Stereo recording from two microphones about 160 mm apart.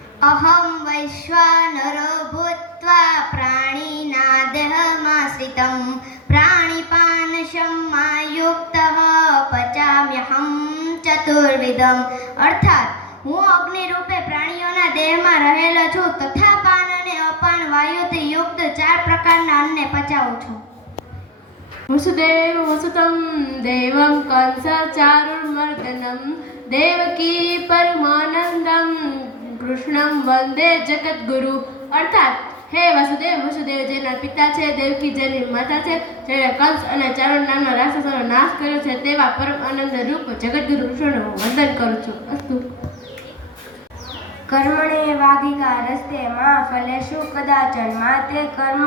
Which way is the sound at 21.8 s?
70° left (ahead or behind).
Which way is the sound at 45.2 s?
65° left (ahead or behind).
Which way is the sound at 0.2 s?
70° left (ahead or behind).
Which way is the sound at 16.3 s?
65° left (ahead or behind).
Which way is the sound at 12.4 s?
70° left (ahead or behind).